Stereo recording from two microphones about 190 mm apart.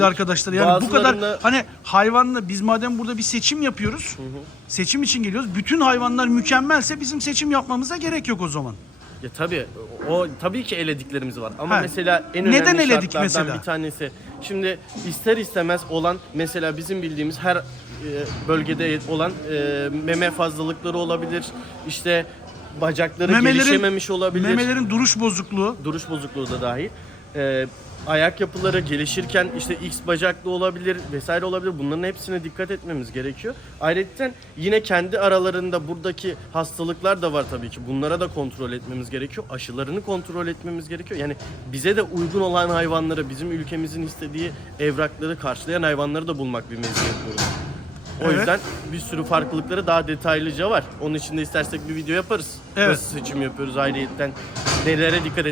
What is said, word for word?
arkadaşlar. Yani bu kadar hani hayvanla biz madem burada bir seçim yapıyoruz. Hı hı. Seçim için geliyoruz. Bütün hayvanlar mükemmelse bizim seçim yapmamıza gerek yok o zaman. Ya tabii o tabii ki elediklerimiz var ama ha. mesela en önemli Neden eledik şartlardan mesela? bir tanesi. Şimdi ister istemez olan mesela bizim bildiğimiz her e, bölgede olan e, meme fazlalıkları olabilir. İşte bacakları memelerin, gelişememiş olabilir. Memelerin duruş bozukluğu. Duruş bozukluğu da dahil. E, ayak yapıları gelişirken işte X bacaklı olabilir vesaire olabilir. Bunların hepsine dikkat etmemiz gerekiyor. Ayrıca yine kendi aralarında buradaki hastalıklar da var tabii ki. Bunlara da kontrol etmemiz gerekiyor. Aşılarını kontrol etmemiz gerekiyor. Yani bize de uygun olan hayvanları, bizim ülkemizin istediği evrakları karşılayan hayvanları da bulmak bir meziyet burada. O evet. yüzden bir sürü farklılıkları daha detaylıca var. Onun için de istersek bir video yaparız. Evet. Nasıl seçim yapıyoruz ayrıyetten, nelere dikkat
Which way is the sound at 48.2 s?
5° left (ahead or behind).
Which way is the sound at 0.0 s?
5° left (ahead or behind).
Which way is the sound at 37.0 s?
Centre (ahead or behind).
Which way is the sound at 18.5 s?
5° left (ahead or behind).